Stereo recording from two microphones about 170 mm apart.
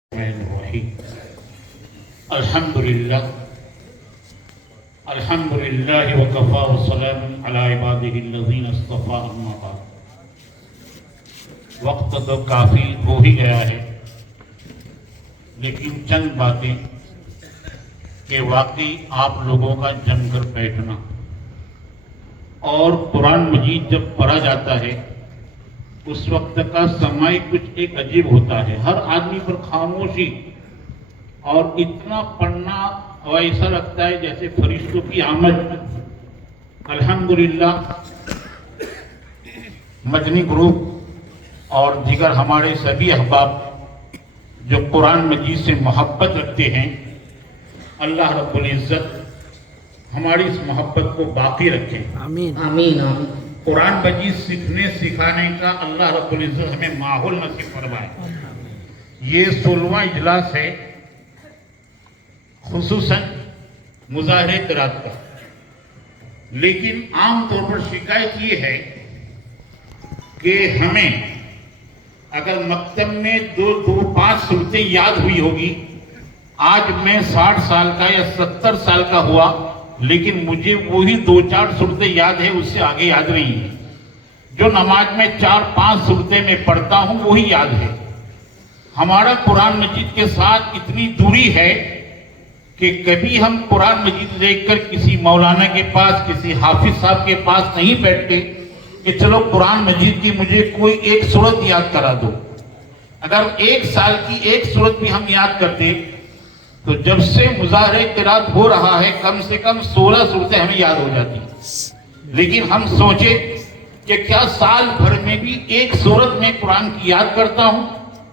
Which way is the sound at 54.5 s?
90° right.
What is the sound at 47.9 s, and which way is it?
A man's voice, 45° right (ahead or behind).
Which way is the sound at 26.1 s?
35° right (ahead or behind).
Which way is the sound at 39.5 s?
50° right (ahead or behind).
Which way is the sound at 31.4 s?
40° right (ahead or behind).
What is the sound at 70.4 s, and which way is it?
A man's voice, 80° right.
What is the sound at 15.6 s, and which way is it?
A man's voice, 30° right (ahead or behind).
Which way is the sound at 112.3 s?
25° right (ahead or behind).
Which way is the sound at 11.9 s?
40° right (ahead or behind).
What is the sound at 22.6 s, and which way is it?
A man's voice, 35° right (ahead or behind).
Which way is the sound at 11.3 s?
40° left (ahead or behind).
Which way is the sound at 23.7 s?
30° right (ahead or behind).